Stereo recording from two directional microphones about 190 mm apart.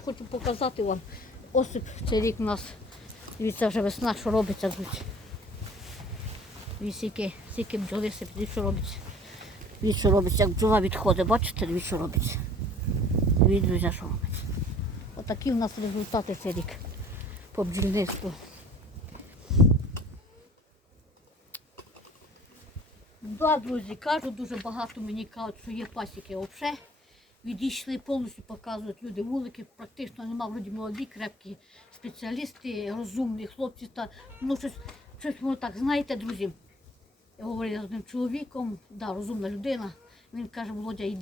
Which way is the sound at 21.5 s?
10° left (ahead or behind).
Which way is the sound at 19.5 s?
Centre (ahead or behind).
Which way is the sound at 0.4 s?
30° left (ahead or behind).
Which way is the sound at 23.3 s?
10° left (ahead or behind).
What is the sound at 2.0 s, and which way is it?
Speech, 15° left (ahead or behind).